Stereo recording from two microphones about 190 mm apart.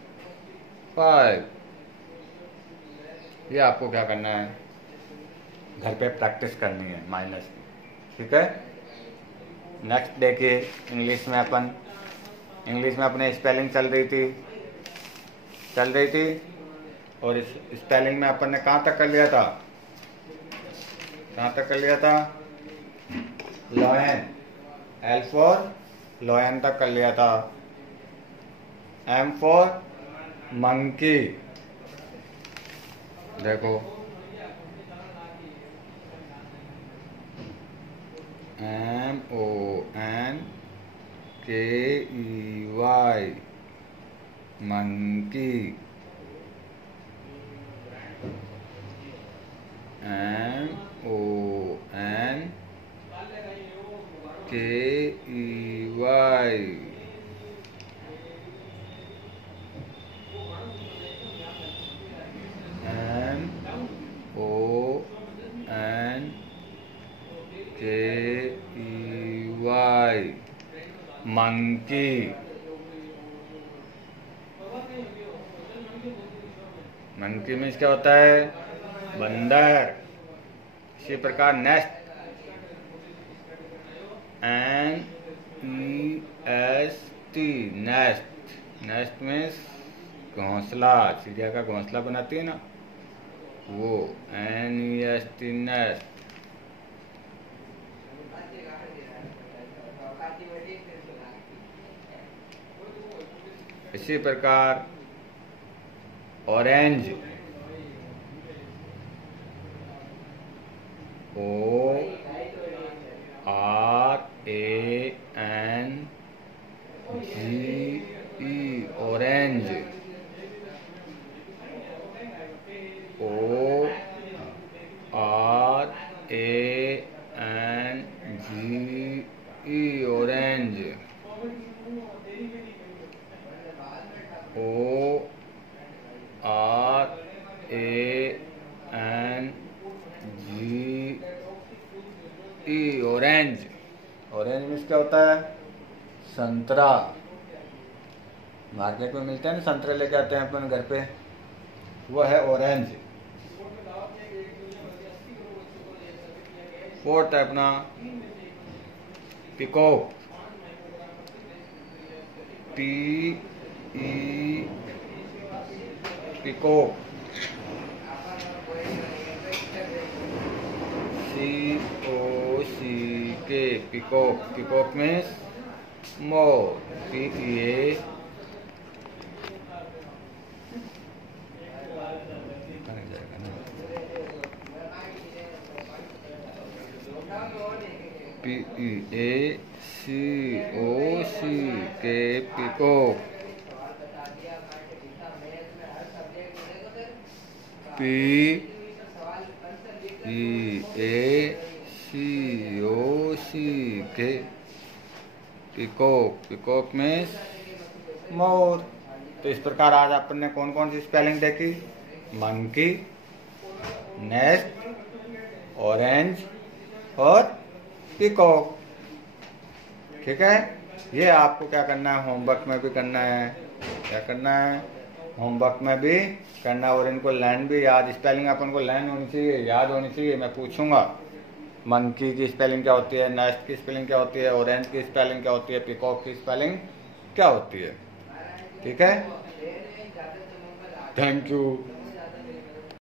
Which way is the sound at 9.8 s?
20° right (ahead or behind).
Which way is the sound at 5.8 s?
30° right (ahead or behind).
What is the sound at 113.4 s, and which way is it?
Mantra, 50° right (ahead or behind).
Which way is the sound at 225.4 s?
40° right (ahead or behind).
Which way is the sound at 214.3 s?
40° right (ahead or behind).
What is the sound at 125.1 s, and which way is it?
Mantra, 50° right (ahead or behind).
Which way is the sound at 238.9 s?
40° right (ahead or behind).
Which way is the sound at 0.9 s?
55° right (ahead or behind).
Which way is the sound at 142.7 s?
50° right (ahead or behind).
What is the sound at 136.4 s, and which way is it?
Mantra, 50° right (ahead or behind).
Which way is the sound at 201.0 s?
60° right (ahead or behind).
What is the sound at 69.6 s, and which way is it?
Mantra, 60° right (ahead or behind).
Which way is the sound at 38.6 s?
55° right (ahead or behind).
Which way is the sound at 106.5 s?
50° right (ahead or behind).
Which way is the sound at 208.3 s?
30° right (ahead or behind).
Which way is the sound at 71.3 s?
50° right (ahead or behind).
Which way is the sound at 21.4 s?
45° right (ahead or behind).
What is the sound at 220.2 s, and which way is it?
Speech, 40° right (ahead or behind).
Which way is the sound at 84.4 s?
50° right (ahead or behind).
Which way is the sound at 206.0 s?
60° right (ahead or behind).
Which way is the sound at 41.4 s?
55° right (ahead or behind).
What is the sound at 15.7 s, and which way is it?
Speech, 20° right (ahead or behind).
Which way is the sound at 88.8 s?
50° right (ahead or behind).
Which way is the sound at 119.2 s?
50° right (ahead or behind).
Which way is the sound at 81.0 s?
50° right (ahead or behind).